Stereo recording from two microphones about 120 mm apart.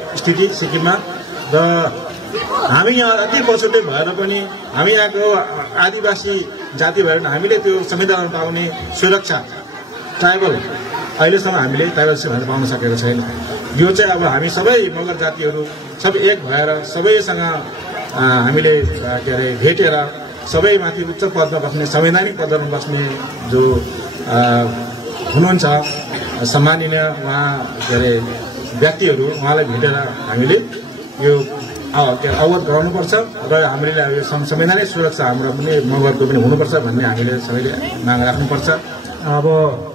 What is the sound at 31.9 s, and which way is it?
Speech, 30° right (ahead or behind).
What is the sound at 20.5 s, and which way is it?
Speech, 30° right (ahead or behind).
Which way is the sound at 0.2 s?
30° right (ahead or behind).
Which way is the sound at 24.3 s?
30° right (ahead or behind).